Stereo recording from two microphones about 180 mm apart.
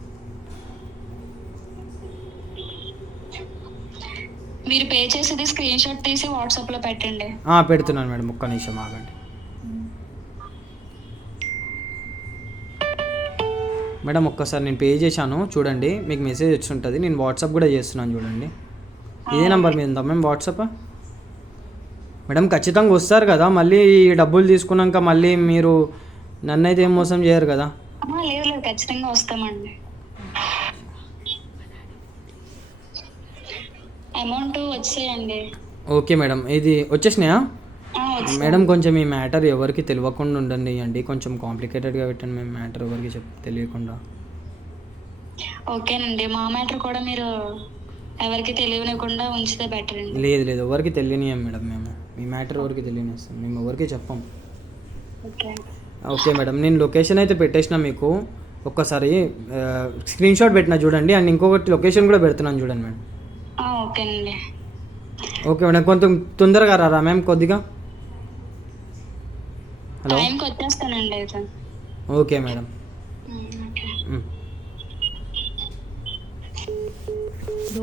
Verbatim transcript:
మీరు పే చేసేది screen shot తీసి వాట్సాప్ లో పెట్టండి. ఆ పెడుతున్నాను మేడం, ఒక్క నిమిషం ఆగండి మేడం. ఒక్కసారి నేను పే చేశాను చూడండి, మీకు మెసేజ్ వచ్చి ఉంటుంది. నేను వాట్సాప్ కూడా చేస్తున్నాను చూడండి. ఇదే నెంబర్ మీద ఉందా మేము వాట్సాప్? మేడం ఖచ్చితంగా వస్తారు కదా, మళ్ళీ డబ్బులు తీసుకున్నాక మళ్ళీ మీరు నన్ను అయితే ఏం మోసం చేయరు కదా? లేదు లేదు ఖచ్చితంగా వస్తామండి. అమౌంట్ వచ్చేయండి. ఓకే మేడం, ఇది వచ్చేసినాయా మేడం? కొంచెం ఈ మ్యాటర్ ఎవరికి తెలియకుండా ఉండండి అండి, కొంచెం కాంప్లికేటెడ్గా పెట్టండి మేము మ్యాటర్ ఎవరికి చెప్ తెలియకుండా. ఓకేనండి, మా మ్యాటర్ కూడా మీరు ఎవరికి తెలియనివ్వకుండా ఉంచితే బెటర్ అండి. లేదు లేదు ఎవరికి తెలియనియం మేడం, మేము మీ మ్యాటర్ ఎవరికి తెలియనిస్తాం, మేము ఎవరికి చెప్పం. ఓకే ఓకే మేడం, నేను లొకేషన్ అయితే పెట్టేసిన మీకు, ఒక్కసారి స్క్రీన్ షాట్ పెట్టినా చూడండి, అండ్ ఇంకొకటి లొకేషన్ కూడా పెడుతున్నాను చూడండి మేడం. ఓకేనండి. ఓకే మేడం, కొంచెం తొందరగా రారా మ్యామ్ కొద్దిగా. హలో వచ్చేస్తానండి. Okay madam.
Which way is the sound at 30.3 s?
5° right (ahead or behind).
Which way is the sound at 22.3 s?
5° right (ahead or behind).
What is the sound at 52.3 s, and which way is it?
Speech, 20° right (ahead or behind).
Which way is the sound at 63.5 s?
5° right (ahead or behind).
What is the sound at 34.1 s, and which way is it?
A woman's voice, 5° right (ahead or behind).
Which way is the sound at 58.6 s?
10° right (ahead or behind).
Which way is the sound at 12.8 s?
35° right (ahead or behind).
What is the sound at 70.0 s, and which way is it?
A woman's voice, 5° right (ahead or behind).